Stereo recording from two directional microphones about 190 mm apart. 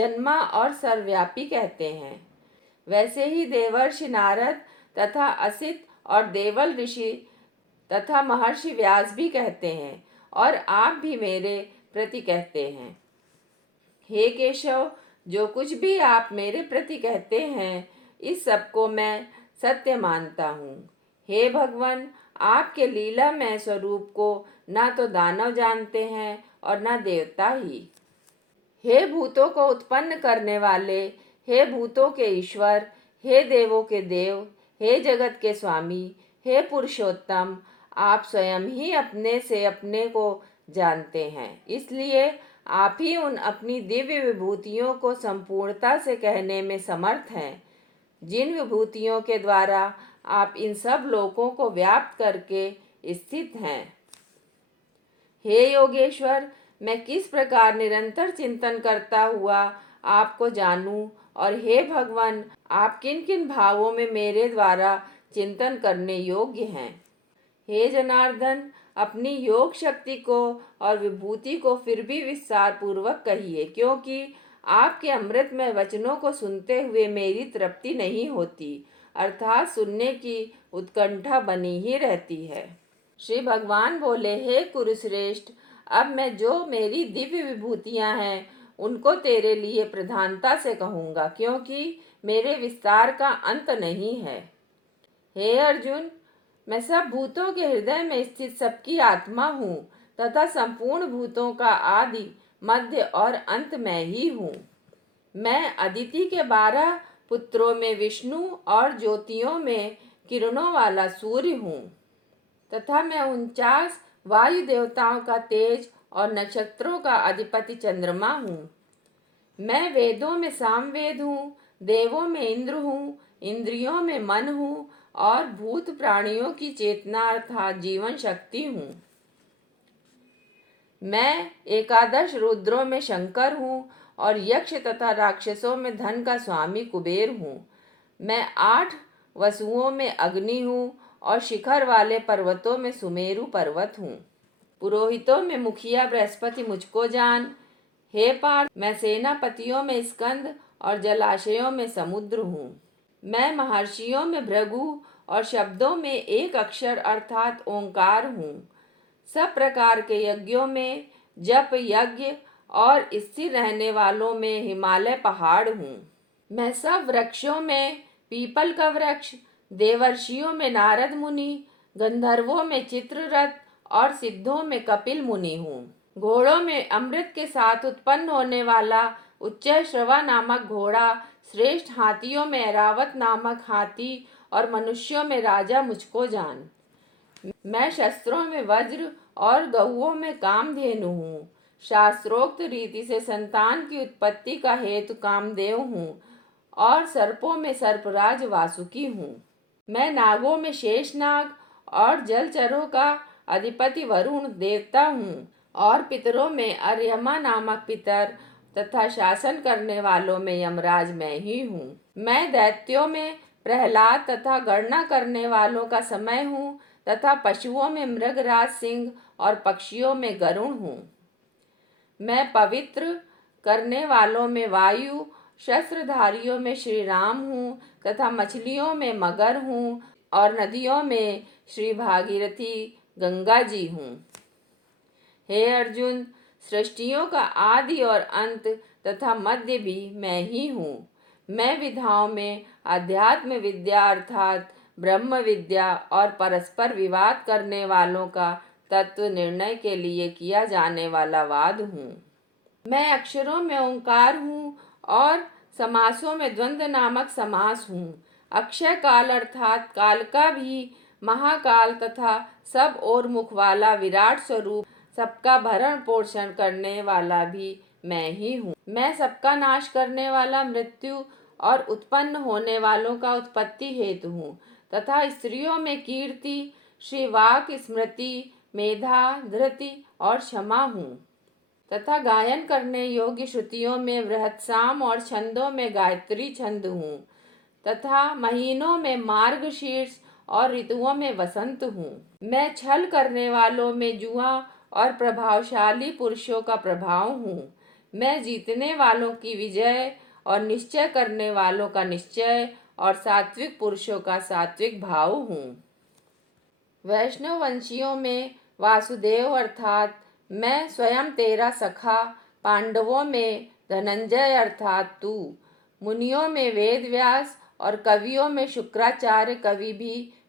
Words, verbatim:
जन्मा और सर्वव्यापी कहते हैं। वैसे ही देवर्षि नारद तथा असित और देवल ऋषि तथा महर्षि व्यास भी कहते हैं और आप भी मेरे प्रति कहते हैं। हे केशव, जो कुछ भी आप मेरे प्रति कहते हैं इस सब को मैं सत्य मानता हूँ। हे भगवान, आपके लीलामय स्वरूप को ना तो दानव जानते हैं और ना देवता ही। हे भूतों को उत्पन्न करने वाले, हे भूतों के ईश्वर, हे देवों के देव, हे जगत के स्वामी, हे पुरुषोत्तम, आप स्वयं ही अपने से अपने को जानते हैं, इसलिए आप ही उन अपनी दिव्य विभूतियों को संपूर्णता से कहने में समर्थ हैं, जिन विभूतियों के द्वारा आप इन सब लोकों को व्याप्त करके स्थित हैं। हे योगेश्वर, मैं किस प्रकार निरंतर चिंतन करता हुआ आपको जानूं, और हे भगवान, आप किन किन भावों में मेरे द्वारा चिंतन करने योग्य हैं। हे जनार्दन, अपनी योग शक्ति को और विभूति को फिर भी विस्तार पूर्वक कहिए, क्योंकि आपके अमृतमय वचनों को सुनते हुए मेरी तृप्ति नहीं होती, अर्थात सुनने की उत्कंठा बनी ही रहती है। श्री भगवान बोले, हे कुरुश्रेष्ठ, अब मैं जो मेरी दिव्य विभूतियां हैं उनको तेरे लिए प्रधानता से कहूँगा, क्योंकि मेरे विस्तार का अंत नहीं है। हे अर्जुन, मैं सब भूतों के हृदय में स्थित सबकी आत्मा हूँ तथा संपूर्ण भूतों का आदि, मध्य और अंत मैं ही हूँ। मैं अदिति के बारह पुत्रों में विष्णु और ज्योतियों में किरणों वाला सूर्य हूँ तथा मैं उनचास वायु देवताओं का तेज और नक्षत्रों का अधिपति चंद्रमा हूँ। मैं वेदों में सामवेद हूँ, देवों में इंद्र हूँ, इंद्रियों में मन हूँ और भूत प्राणियों की चेतना अर्थात जीवन शक्ति हूँ। मैं एकादश रुद्रों में शंकर हूँ और यक्ष तथा राक्षसों में धन का स्वामी कुबेर हूँ। मैं आठ वसुओं में अग्नि हूँ और शिखर वाले पर्वतों में सुमेरु पर्वत हूँ। पुरोहितों में मुखिया बृहस्पति मुझको जान। हे पार्थ, मैं सेनापतियों में स्कंद और जलाशयों में समुद्र हूँ। मैं महर्षियों में भृगु और शब्दों में एक अक्षर अर्थात ओंकार हूँ। सब प्रकार के यज्ञों में जप यज्ञ और स्थिर रहने वालों में हिमालय पहाड़ हूँ। मैं सब वृक्षों में पीपल का वृक्ष, देवर्षियों में नारद मुनि, गंधर्वों में चित्ररथ और सिद्धों में कपिल मुनि हूँ। घोड़ों में अमृत के साथ उत्पन्न होने वाला उच्चैःश्रवा नामक घोड़ा, श्रेष्ठ हाथियों में ऐरावत नामक हाथी और मनुष्यों में राजा मुझको जान। मैं शस्त्रों में वज्र और गहुओं में कामधेनु हूँ। शास्त्रोक्त रीति से संतान की उत्पत्ति का हेतु कामदेव हूँ और सर्पों में सर्पराज वासुकी हूँ। मैं नागों में शेषनाग और जलचरों का अधिपति वरुण देवता हूँ और पितरों में अर्यमा नामक पितर तथा शासन करने वालों में यमराज मैं ही हूँ। मैं दैत्यों में प्रहलाद तथा गणना करने वालों का समय हूँ तथा पशुओं में मृगराज सिंह और पक्षियों में गरुण हूँ। मैं पवित्र करने वालों में वायु, शस्त्रधारियों में श्री राम हूँ तथा मछलियों में मगर हूँ और नदियों में श्री भागीरथी गंगा जी हूँ। हे अर्जुन, सृष्टियों का आदि और अंत तथा मध्य भी मैं ही हूँ। मैं विधाओं में अध्यात्म विद्या अर्थात ब्रह्म विद्या और परस्पर विवाद करने वालों का तत्व निर्णय के लिए किया जाने वाला वाद हूँ। मैं अक्षरों में ओंकार हूँ और समासों में द्वंद्व नामक समास हूँ। अक्षय काल अर्थात काल का भी महाकाल तथा सब ओर मुख वाला विराट स्वरूप, सबका भरण पोषण करने वाला भी मैं ही हूँ। मैं सबका नाश करने वाला मृत्यु और उत्पन्न होने वालों का उत्पत्ति हेतु हूँ तथा स्त्रियों में कीर्ति, श्री वाक, स्मृति, मेधा, धृति और क्षमा हूँ तथा गायन करने योग्य श्रुतियों में बृहत्साम और छंदों में गायत्री छंद हूँ तथा महीनों में मार्गशीर्ष और ऋतुओं में वसंत हूँ। मैं छल करने वालों में जुआ और प्रभावशाली पुरुषों का प्रभाव हूँ। मैं जीतने वालों की विजय और निश्चय करने वालों का निश्चय और सात्विक पुरुषों का सात्विक भाव हूँ। वैष्णव वंशियों में वासुदेव अर्थात मैं स्वयं तेरा सखा, पांडवों में धनंजय अर्थात तू, मुनियों में वेद व्यास और कवियों में शुक्राचार्य कवि भी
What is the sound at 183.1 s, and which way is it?
Speech, 30° right (ahead or behind).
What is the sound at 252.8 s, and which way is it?
A woman's voice, 30° right (ahead or behind).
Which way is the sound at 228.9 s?
25° right (ahead or behind).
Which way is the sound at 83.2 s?
20° right (ahead or behind).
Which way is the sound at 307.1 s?
25° right (ahead or behind).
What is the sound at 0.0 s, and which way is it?
A woman's voice, 25° right (ahead or behind).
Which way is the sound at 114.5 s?
25° right (ahead or behind).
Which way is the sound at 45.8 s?
20° right (ahead or behind).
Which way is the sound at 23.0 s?
25° right (ahead or behind).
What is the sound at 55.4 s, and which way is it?
A woman's voice, 25° right (ahead or behind).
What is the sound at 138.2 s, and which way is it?
Speech, 20° right (ahead or behind).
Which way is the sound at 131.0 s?
20° right (ahead or behind).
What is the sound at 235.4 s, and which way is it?
Speech, 25° right (ahead or behind).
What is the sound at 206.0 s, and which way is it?
Speech, 30° right (ahead or behind).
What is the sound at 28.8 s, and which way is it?
A woman's voice, 20° right (ahead or behind).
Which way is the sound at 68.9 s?
25° right (ahead or behind).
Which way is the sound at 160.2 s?
25° right (ahead or behind).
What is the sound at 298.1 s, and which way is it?
A woman's voice, 25° right (ahead or behind).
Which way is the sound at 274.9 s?
25° right (ahead or behind).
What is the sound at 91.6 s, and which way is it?
A woman's voice, 20° right (ahead or behind).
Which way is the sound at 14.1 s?
25° right (ahead or behind).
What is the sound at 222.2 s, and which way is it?
Speech, 25° right (ahead or behind).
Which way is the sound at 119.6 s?
25° right (ahead or behind).